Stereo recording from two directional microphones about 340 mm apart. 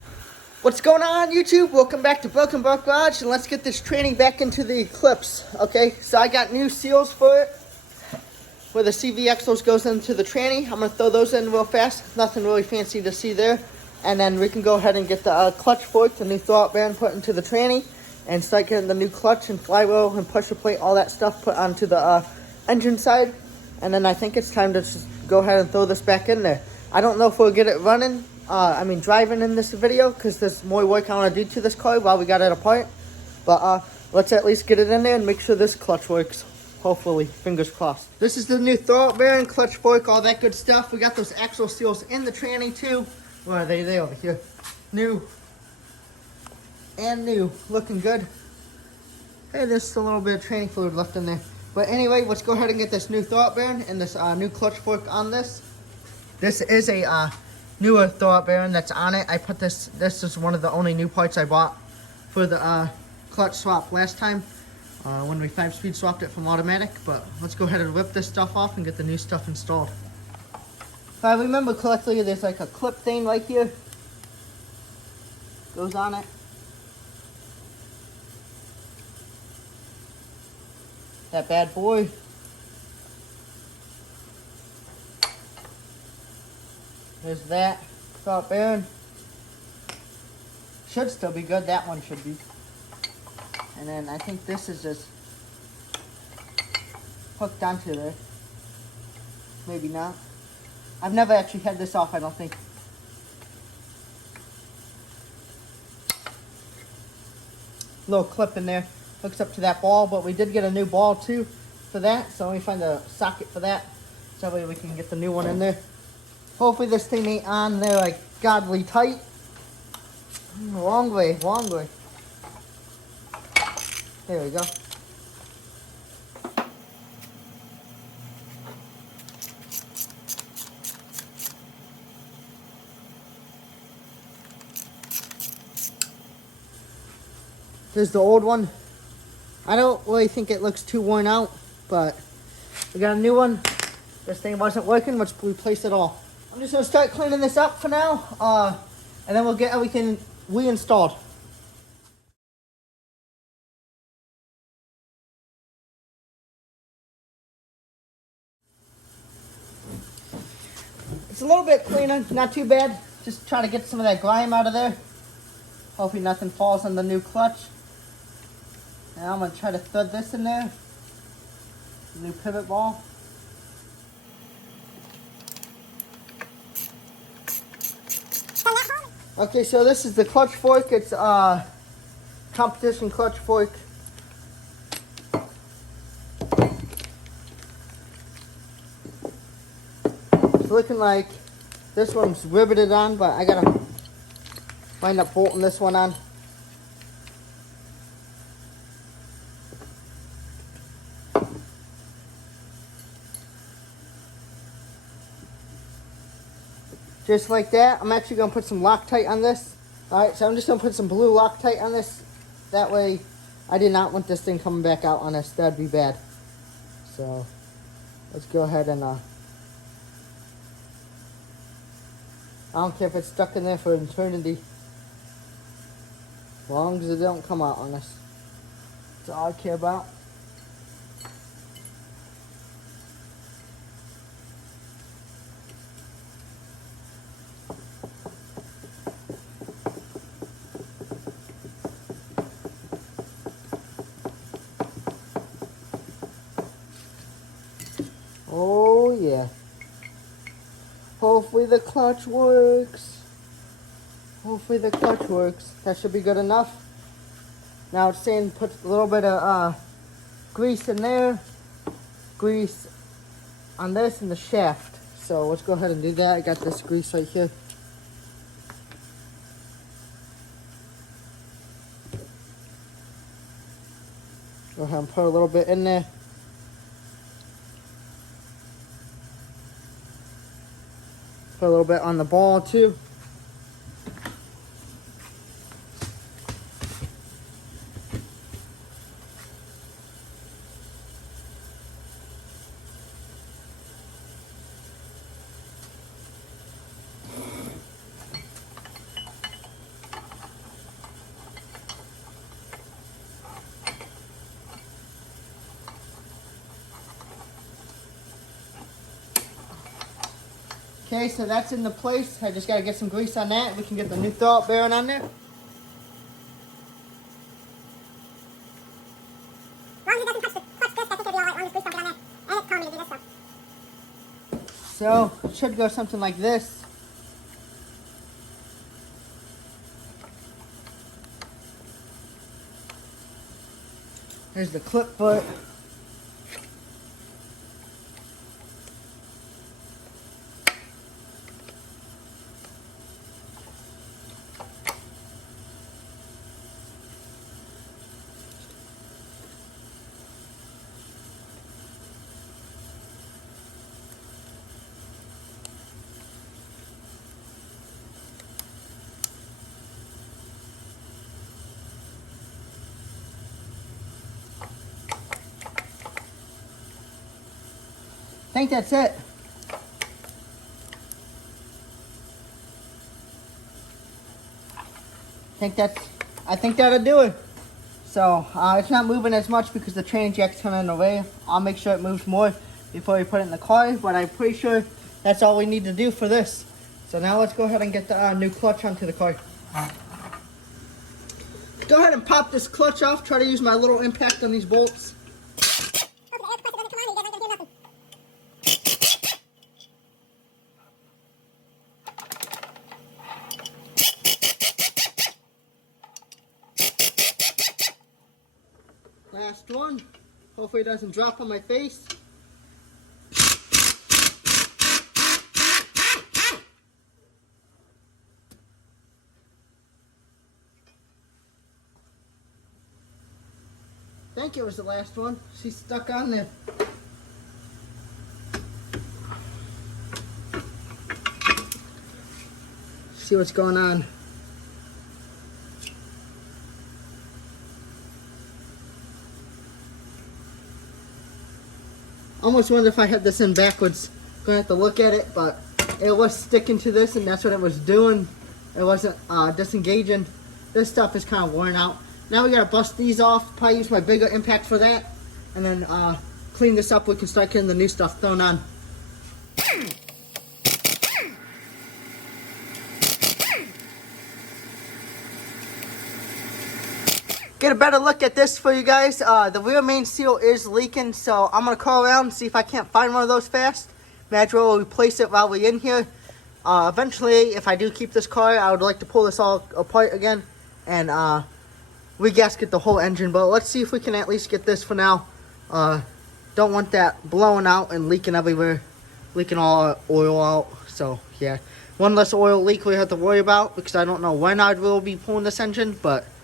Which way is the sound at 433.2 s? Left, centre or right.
Centre.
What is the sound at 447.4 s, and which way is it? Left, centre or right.
Speech, centre.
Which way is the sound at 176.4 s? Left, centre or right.
Centre.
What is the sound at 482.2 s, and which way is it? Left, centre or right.
Speech, centre.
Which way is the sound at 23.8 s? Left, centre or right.
Centre.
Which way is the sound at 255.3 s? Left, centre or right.
Centre.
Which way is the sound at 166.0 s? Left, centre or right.
Centre.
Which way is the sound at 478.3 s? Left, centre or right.
Centre.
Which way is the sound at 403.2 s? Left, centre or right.
Centre.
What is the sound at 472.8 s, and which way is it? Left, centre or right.
Speech, centre.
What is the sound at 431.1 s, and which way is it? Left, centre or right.
Gears, centre.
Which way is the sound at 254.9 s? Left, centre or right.
Centre.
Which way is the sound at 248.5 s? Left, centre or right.
Left.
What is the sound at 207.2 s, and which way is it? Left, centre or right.
Speech, centre.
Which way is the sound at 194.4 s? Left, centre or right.
Centre.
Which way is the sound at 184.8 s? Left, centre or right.
Centre.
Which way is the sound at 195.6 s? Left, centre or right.
Centre.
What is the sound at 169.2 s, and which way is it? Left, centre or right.
Speech, centre.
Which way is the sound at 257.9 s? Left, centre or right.
Centre.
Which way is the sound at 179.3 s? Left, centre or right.
Centre.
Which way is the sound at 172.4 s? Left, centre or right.
Centre.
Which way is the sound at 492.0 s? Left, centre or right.
Centre.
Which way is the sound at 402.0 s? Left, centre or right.
Centre.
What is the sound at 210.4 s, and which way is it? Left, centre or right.
Speech, centre.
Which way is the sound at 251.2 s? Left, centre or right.
Left.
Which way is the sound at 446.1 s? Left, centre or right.
Centre.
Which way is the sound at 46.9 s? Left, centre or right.
Centre.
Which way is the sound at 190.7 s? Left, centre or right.
Centre.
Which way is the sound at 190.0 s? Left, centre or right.
Centre.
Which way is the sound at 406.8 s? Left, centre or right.
Centre.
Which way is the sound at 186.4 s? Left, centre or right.
Centre.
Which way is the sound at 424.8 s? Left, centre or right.
Left.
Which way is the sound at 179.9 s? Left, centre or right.
Centre.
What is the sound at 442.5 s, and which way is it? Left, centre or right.
Speech, centre.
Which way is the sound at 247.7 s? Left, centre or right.
Centre.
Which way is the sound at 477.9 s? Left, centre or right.
Right.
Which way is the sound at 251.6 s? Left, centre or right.
Centre.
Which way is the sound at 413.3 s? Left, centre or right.
Centre.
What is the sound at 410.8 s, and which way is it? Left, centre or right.
A man's voice, centre.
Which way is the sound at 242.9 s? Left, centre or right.
Centre.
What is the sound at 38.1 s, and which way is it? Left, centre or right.
A woman's voice, centre.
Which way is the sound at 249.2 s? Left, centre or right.
Centre.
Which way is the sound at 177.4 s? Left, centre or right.
Centre.